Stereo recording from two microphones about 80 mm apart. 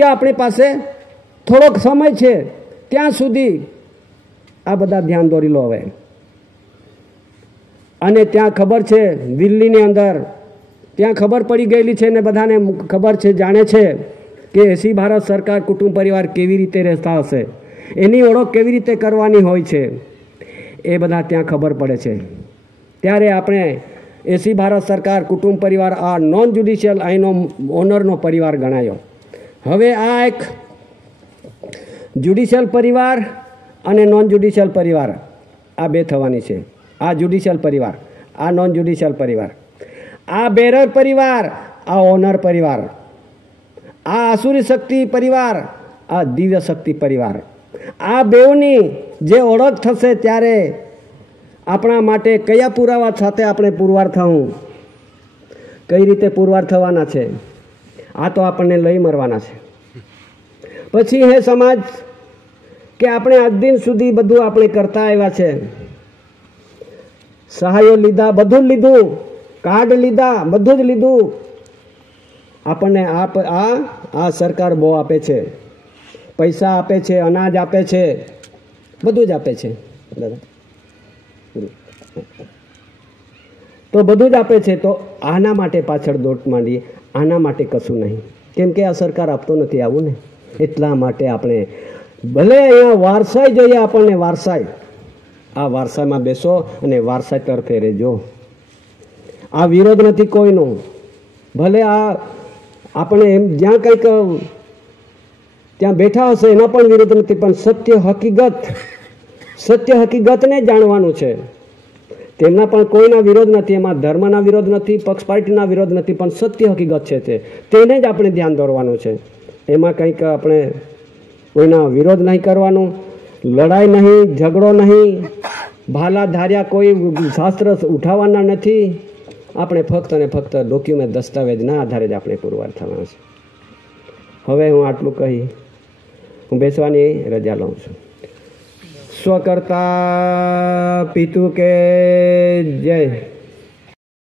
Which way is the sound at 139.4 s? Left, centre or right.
Centre.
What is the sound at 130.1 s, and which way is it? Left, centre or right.
Speech, centre.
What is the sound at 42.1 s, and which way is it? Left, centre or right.
A man's voice, centre.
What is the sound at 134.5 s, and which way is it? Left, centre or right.
A man's voice, centre.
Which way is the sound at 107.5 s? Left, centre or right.
Left.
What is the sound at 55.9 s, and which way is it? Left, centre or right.
A man's voice, centre.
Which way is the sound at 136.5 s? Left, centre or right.
Centre.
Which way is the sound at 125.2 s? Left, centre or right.
Right.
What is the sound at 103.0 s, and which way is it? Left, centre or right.
A man's voice, centre.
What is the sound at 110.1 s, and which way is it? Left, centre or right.
A man's voice, centre.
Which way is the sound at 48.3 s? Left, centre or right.
Right.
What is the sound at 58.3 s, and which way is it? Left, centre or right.
Speech, left.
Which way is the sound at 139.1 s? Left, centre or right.
Left.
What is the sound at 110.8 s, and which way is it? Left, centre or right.
A man's voice, centre.